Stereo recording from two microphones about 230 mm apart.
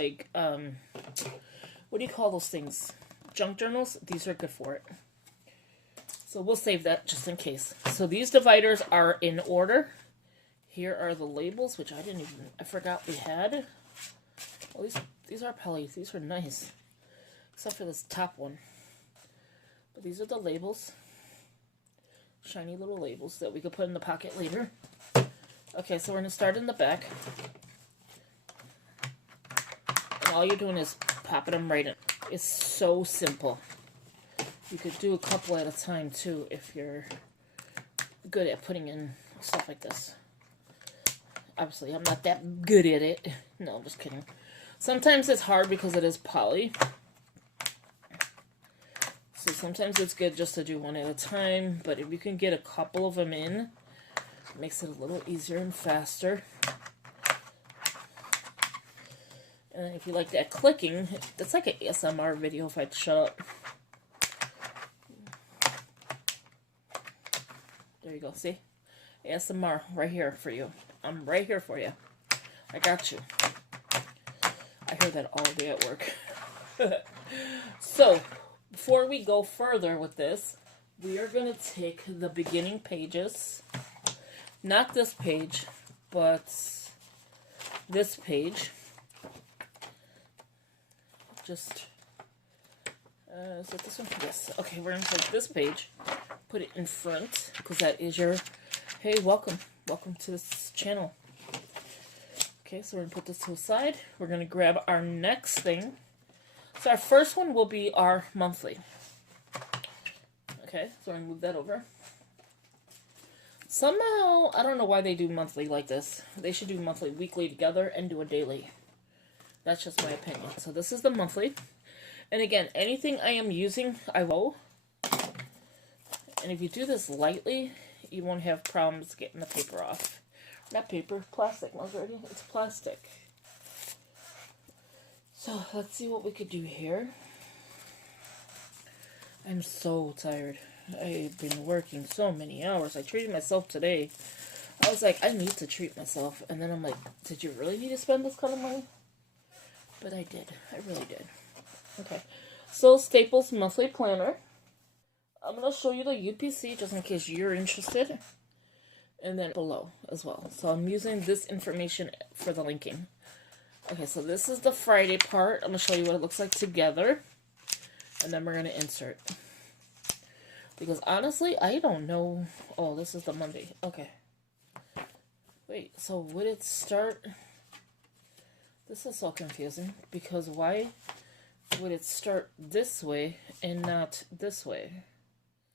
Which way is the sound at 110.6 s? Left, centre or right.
Left.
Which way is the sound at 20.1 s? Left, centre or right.
Left.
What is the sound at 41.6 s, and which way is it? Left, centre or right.
Speech, left.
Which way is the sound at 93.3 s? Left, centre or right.
Left.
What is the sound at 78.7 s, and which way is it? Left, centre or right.
Speech, left.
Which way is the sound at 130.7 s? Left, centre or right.
Left.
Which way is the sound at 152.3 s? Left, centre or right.
Left.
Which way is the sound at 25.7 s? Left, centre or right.
Left.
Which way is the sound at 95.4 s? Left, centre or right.
Left.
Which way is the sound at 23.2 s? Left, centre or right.
Left.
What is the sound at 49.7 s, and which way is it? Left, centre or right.
Speech, left.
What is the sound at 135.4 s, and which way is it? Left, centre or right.
Speech, left.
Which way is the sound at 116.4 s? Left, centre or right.
Left.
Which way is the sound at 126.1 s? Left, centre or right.
Left.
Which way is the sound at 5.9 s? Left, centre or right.
Left.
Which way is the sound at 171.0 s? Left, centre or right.
Left.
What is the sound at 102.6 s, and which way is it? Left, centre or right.
Speech, left.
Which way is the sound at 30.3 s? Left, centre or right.
Left.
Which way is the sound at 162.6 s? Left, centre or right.
Left.